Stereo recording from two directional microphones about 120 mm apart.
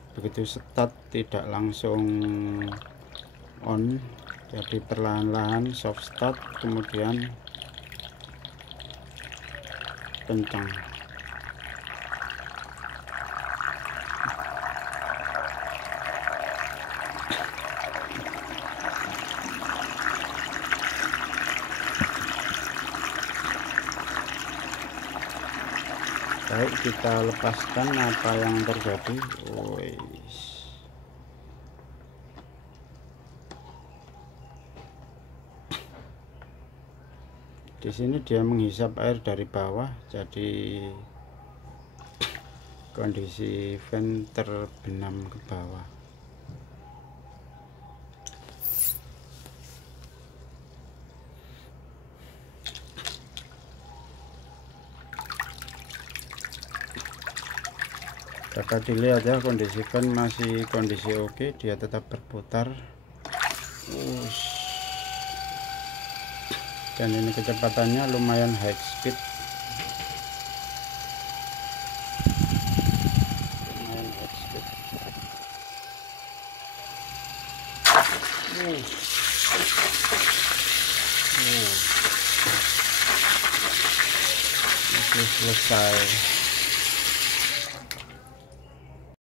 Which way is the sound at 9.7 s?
20° left (ahead or behind).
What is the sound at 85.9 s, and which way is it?
Frying, 35° left (ahead or behind).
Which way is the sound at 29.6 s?
60° left (ahead or behind).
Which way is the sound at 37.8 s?
65° left (ahead or behind).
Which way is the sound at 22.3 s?
25° left (ahead or behind).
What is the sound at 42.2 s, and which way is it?
Drip, 55° left (ahead or behind).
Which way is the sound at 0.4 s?
60° left (ahead or behind).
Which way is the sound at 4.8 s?
80° left.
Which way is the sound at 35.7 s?
60° left (ahead or behind).